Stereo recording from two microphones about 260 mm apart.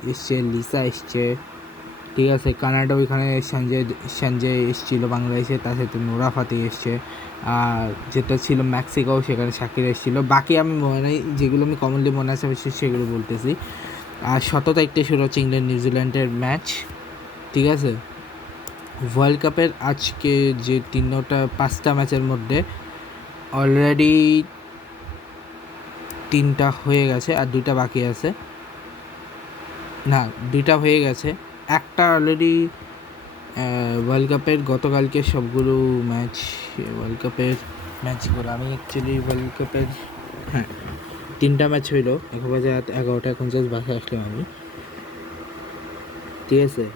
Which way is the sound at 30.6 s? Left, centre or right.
Left.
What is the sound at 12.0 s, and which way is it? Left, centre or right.
Speech, centre.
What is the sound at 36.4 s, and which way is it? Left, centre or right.
Speech, centre.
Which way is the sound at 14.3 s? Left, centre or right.
Centre.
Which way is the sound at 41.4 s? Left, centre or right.
Left.